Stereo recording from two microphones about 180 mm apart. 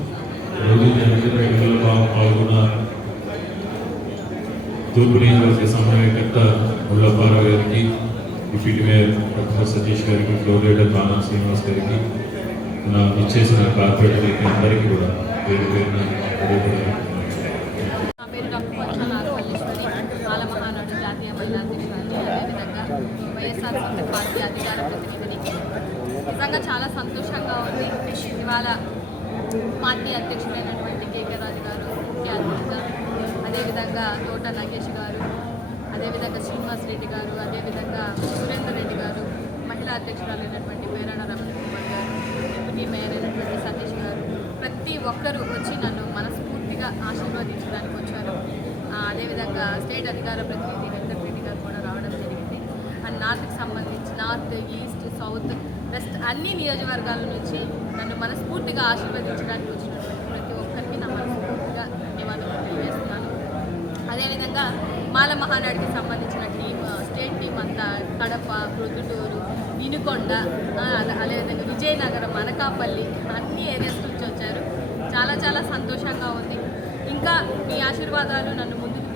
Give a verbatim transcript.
పాల్గొన్న తూర్పు నియోజకవర్గ సమన్వయకర్త ముళ్ళపారావు గారికి, డిప్యూటీ మేయర్ డాక్టర్ సతీష్ గారికి, ఫ్లోర్ లీడర్ రానా శ్రీనివాస్ గారికి, నా ఇచ్చేసిన కార్పొరేటర్లకి అందరికీ కూడా పేరు పేరున బాలమహానాడు జాతీయ మహిళా అధ్యక్షురాలు, అదేవిధంగా వైఎస్ఆర్సీపీ పార్టీ అధికార ప్రతినిధిని. నిజంగా చాలా సంతోషంగా ఉంది. ఇవాళ పార్టీ అధ్యక్షులైనటువంటి కేకే రాజు గారు, ముఖ్య అతిథిగా అదేవిధంగా తోట నాగేష్ గారు, అదేవిధంగా శ్రీనివాస్ రెడ్డి గారు, అదేవిధంగా సురేందర్ రెడ్డి గారు, మహిళా అధ్యక్షురాలైనటువంటి పేరాడ రమణ కుమార్ గారు, డిప్యూటీ మేయర్ అయినటువంటి సతీష్ గారు, ప్రతి ఒక్కరూ వచ్చి నన్ను మనస్ఫూర్తిగా ఆశీర్వదించడానికి వచ్చారు. అదేవిధంగా స్టేట్ అధికార ప్రతినిధి వెంకట్ రెడ్డి గారు కూడా రావడం జరిగింది. అండ్ నార్త్కి సంబంధించి నార్త్, ఈస్ట్, సౌత్, వెస్ట్ అన్ని నియోజకవర్గాల నుంచి నన్ను మనస్ఫూర్తిగా ఆశీర్వదించడానికి వచ్చినటువంటి ప్రతి ఒక్కరికి నా మనస్ఫూర్తిగా ధన్యవాదాలు తెలియజేస్తున్నాను. అదేవిధంగా మాల మహానాడికి సంబంధించిన టీం, స్టేట్ టీం అంతా కడప, ప్రొద్దుటూరు, వినుకొండ, అదేవిధంగా విజయనగరం, అనకాపల్లి అన్ని ఏరియాస్ నుంచి వచ్చారు. చాలా చాలా సంతోషంగా ఉంది. ఇంకా మీ ఆశీర్వాదాలు నన్ను ముందుకు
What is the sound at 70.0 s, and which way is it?
A woman's voice, 20° left (ahead or behind).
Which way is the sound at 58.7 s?
20° left (ahead or behind).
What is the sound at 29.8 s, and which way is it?
A woman's voice, 20° left (ahead or behind).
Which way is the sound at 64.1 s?
20° left (ahead or behind).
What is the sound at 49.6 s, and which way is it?
Speech, 20° left (ahead or behind).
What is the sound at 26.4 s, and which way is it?
A woman's voice, 20° left (ahead or behind).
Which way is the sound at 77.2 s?
20° left (ahead or behind).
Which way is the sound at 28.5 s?
20° left (ahead or behind).